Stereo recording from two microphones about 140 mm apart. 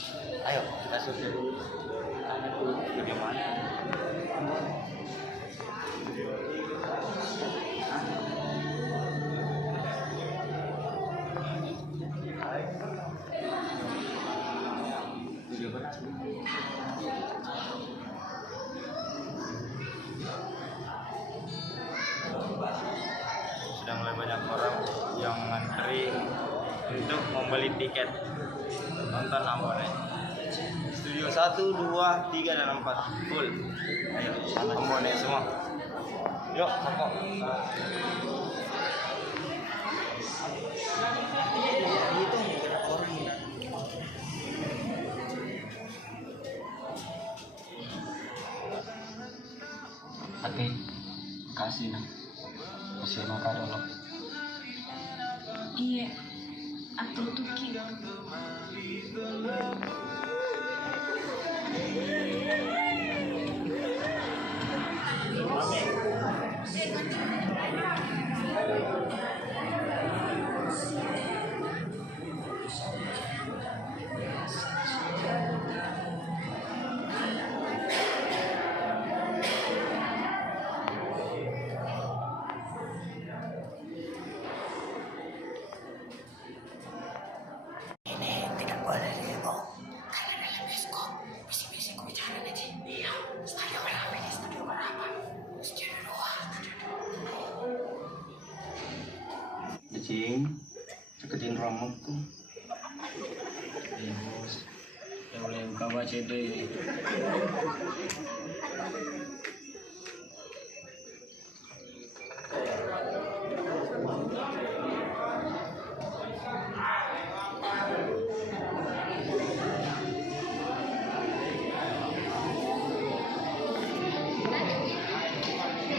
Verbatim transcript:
Ayo kita survei dulu. Anak dulu bagaimana? Video berat. Sudah mulai banyak orang yang ngantri untuk membeli tiket nonton Ambon. Studio satu, dua, tiga, dan empat full. Ayo, Ambon semua. Yuk, apa? Itu orang ya. Hati kasih nah. Kasih makan dulu. Iya. Atau tuki. Cing, deketin rambutku. Iya bos, ya boleh buka W C D ini.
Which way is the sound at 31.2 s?
20° right (ahead or behind).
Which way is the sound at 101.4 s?
10° left (ahead or behind).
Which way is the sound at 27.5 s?
Centre (ahead or behind).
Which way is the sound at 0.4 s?
30° right (ahead or behind).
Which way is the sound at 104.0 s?
10° left (ahead or behind).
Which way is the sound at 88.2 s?
15° right (ahead or behind).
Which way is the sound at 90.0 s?
25° right (ahead or behind).